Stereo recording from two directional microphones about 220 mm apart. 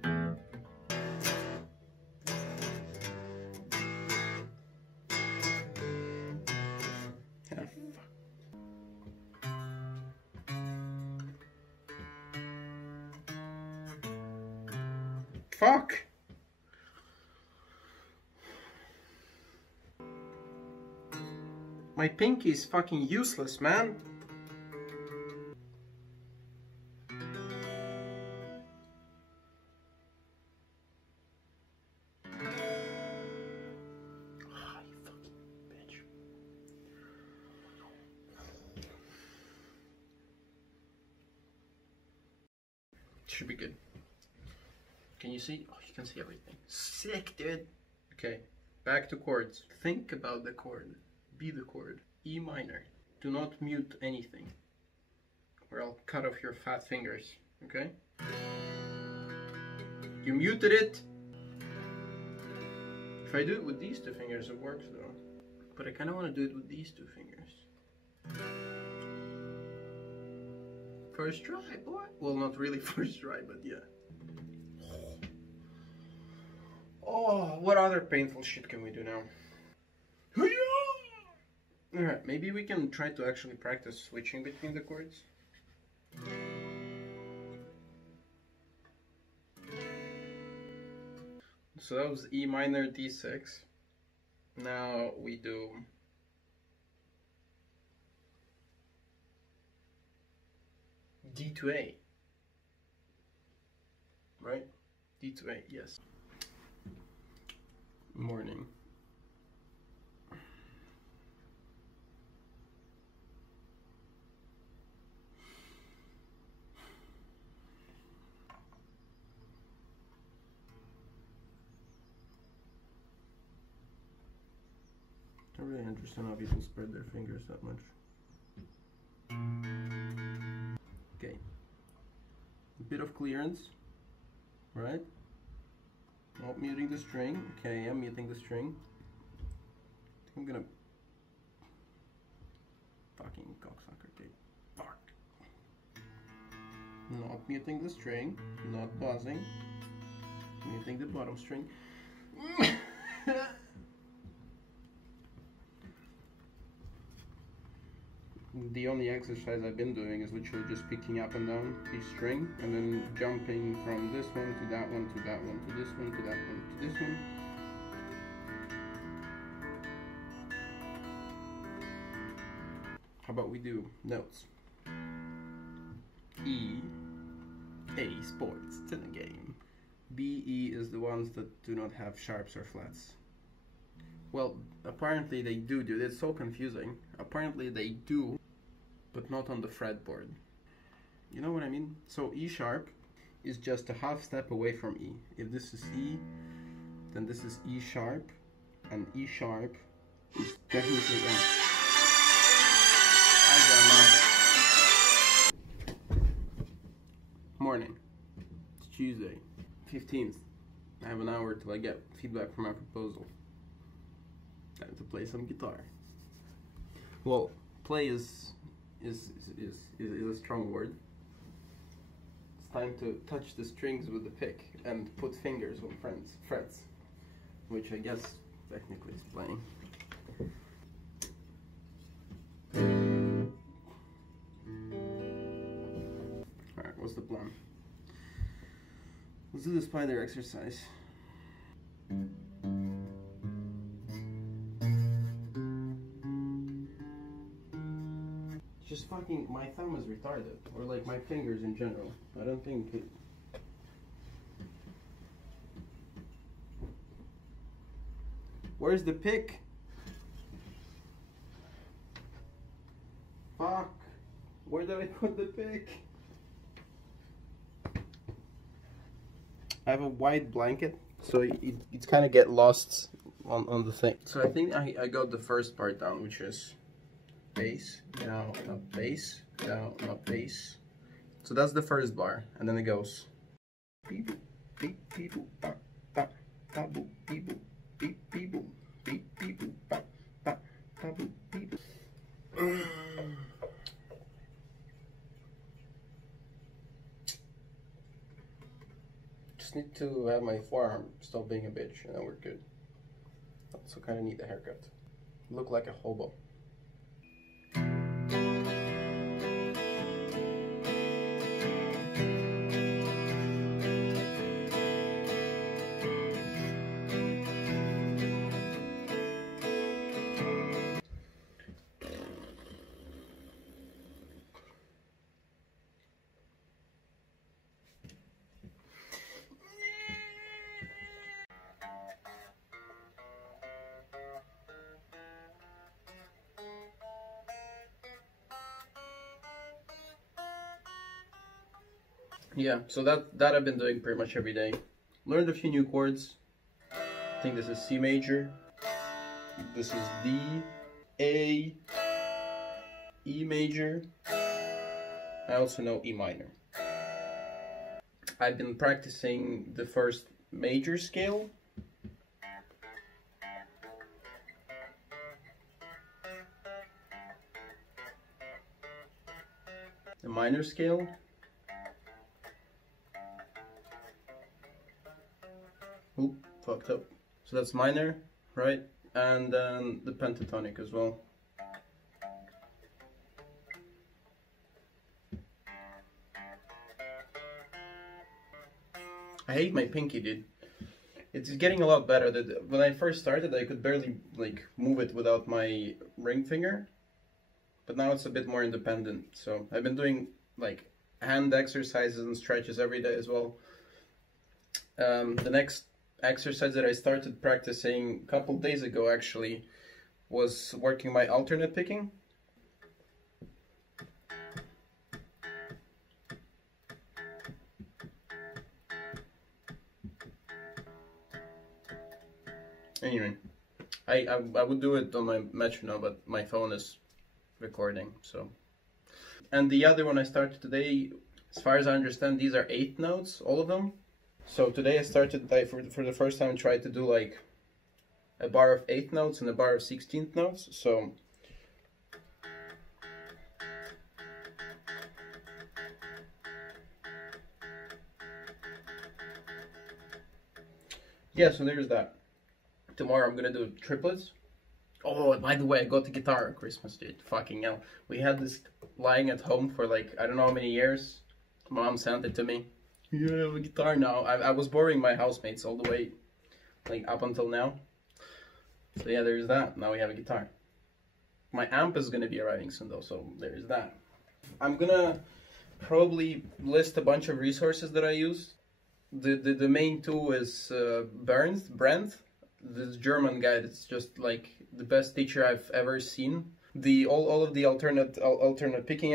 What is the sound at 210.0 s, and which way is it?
Speech, centre (ahead or behind).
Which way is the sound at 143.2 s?
5° right (ahead or behind).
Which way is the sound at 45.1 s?
5° right (ahead or behind).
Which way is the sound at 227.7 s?
10° right (ahead or behind).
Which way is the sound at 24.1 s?
10° left (ahead or behind).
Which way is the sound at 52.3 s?
Centre (ahead or behind).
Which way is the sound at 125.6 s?
10° right (ahead or behind).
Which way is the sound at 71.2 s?
Centre (ahead or behind).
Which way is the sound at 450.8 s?
5° right (ahead or behind).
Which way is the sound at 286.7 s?
5° left (ahead or behind).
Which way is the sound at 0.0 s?
5° right (ahead or behind).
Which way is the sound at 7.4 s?
5° right (ahead or behind).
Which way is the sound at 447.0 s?
10° left (ahead or behind).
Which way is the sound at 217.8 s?
5° right (ahead or behind).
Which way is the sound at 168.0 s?
5° right (ahead or behind).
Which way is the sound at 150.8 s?
5° right (ahead or behind).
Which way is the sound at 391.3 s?
5° right (ahead or behind).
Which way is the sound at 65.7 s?
Centre (ahead or behind).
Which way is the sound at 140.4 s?
5° right (ahead or behind).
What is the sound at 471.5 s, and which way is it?
Speech, 5° right (ahead or behind).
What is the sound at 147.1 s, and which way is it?
Speech, centre (ahead or behind).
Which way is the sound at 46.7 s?
Centre (ahead or behind).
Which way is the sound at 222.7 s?
5° right (ahead or behind).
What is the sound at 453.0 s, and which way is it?
Speech, 5° right (ahead or behind).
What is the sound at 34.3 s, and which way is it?
Music, 5° right (ahead or behind).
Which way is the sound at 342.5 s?
5° right (ahead or behind).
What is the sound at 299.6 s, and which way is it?
Speech, 5° right (ahead or behind).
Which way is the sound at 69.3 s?
15° right (ahead or behind).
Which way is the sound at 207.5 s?
5° right (ahead or behind).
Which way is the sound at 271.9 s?
20° right (ahead or behind).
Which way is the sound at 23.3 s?
Centre (ahead or behind).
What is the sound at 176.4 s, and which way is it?
Speech, centre (ahead or behind).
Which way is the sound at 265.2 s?
10° right (ahead or behind).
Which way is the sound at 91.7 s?
5° right (ahead or behind).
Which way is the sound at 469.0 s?
5° right (ahead or behind).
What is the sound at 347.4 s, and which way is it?
Speech, centre (ahead or behind).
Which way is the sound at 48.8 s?
5° right (ahead or behind).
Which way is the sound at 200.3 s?
35° right (ahead or behind).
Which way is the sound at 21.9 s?
Centre (ahead or behind).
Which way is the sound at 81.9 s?
Centre (ahead or behind).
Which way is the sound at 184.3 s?
Centre (ahead or behind).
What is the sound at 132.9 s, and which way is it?
Speech, 5° right (ahead or behind).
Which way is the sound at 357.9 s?
Centre (ahead or behind).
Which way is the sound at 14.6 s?
5° left (ahead or behind).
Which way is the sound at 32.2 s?
10° left (ahead or behind).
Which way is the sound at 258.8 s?
5° right (ahead or behind).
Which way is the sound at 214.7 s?
5° right (ahead or behind).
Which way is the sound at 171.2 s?
5° right (ahead or behind).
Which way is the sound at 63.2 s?
Centre (ahead or behind).